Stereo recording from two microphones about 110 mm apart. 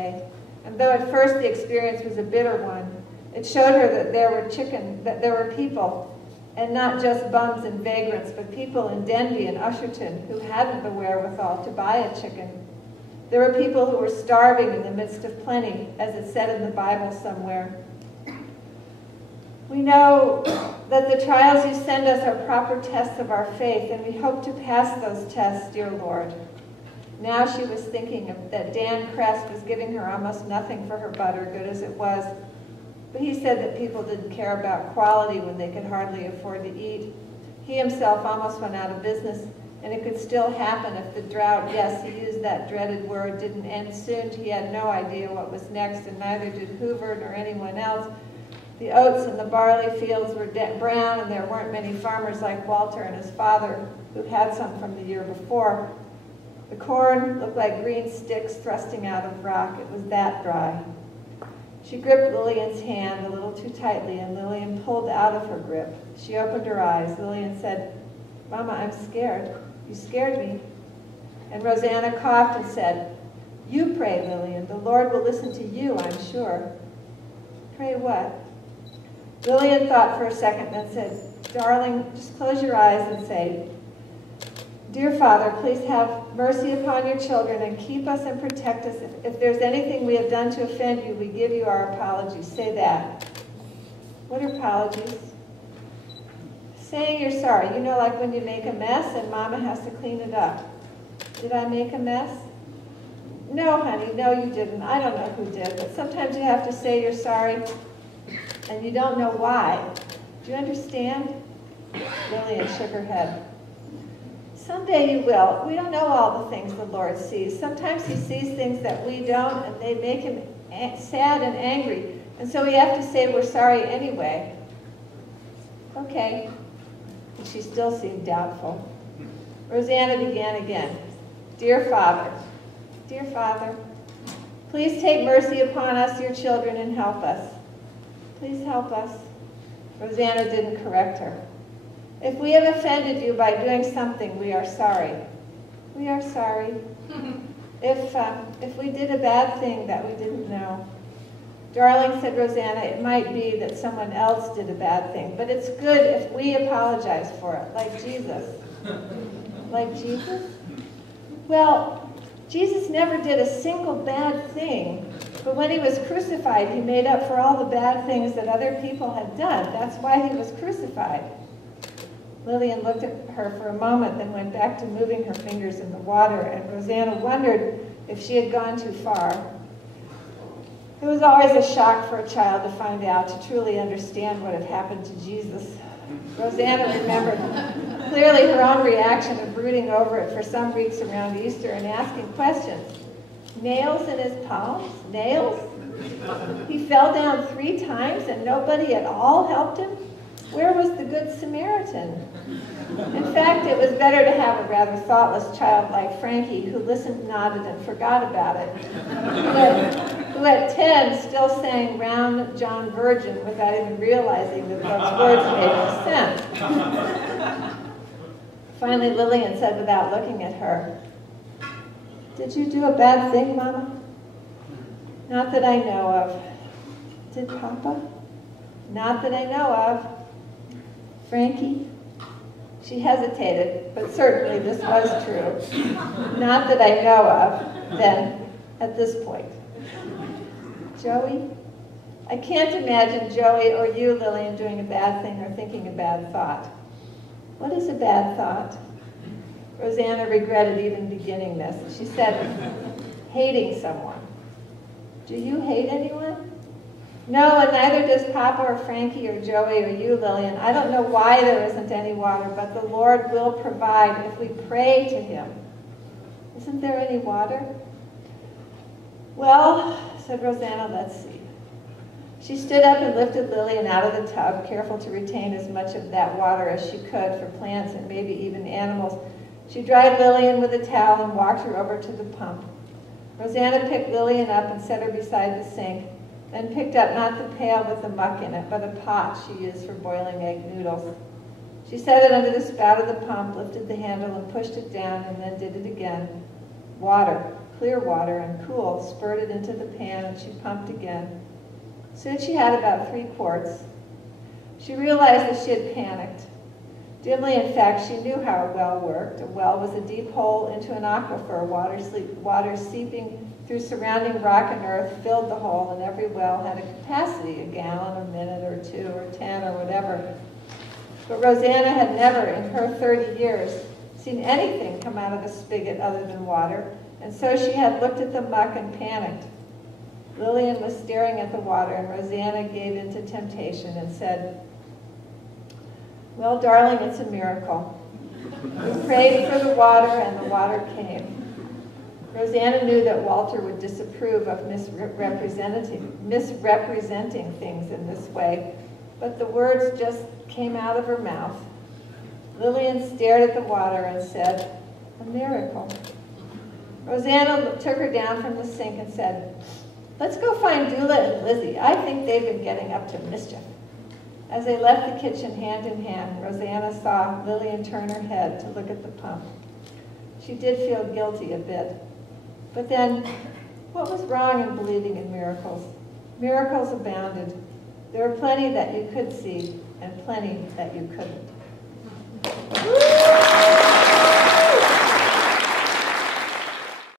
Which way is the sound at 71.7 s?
30° left (ahead or behind).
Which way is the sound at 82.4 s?
30° left (ahead or behind).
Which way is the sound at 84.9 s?
30° left (ahead or behind).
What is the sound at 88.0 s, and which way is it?
A woman's voice, 30° left (ahead or behind).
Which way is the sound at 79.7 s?
30° left (ahead or behind).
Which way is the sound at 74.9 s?
30° left (ahead or behind).